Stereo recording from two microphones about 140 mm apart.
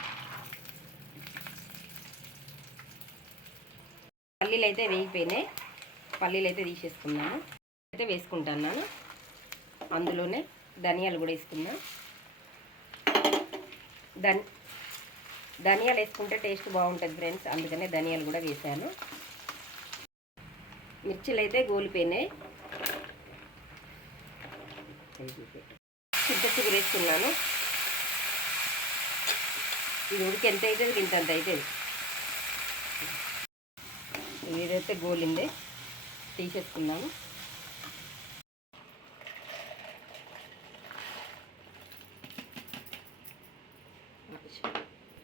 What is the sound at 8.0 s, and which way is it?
Speech, 55° left (ahead or behind).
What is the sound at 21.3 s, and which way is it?
Speech, 60° left (ahead or behind).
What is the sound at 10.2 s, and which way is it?
Speech, 50° left (ahead or behind).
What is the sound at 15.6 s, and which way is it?
Speech, 55° left (ahead or behind).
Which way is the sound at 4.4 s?
50° left (ahead or behind).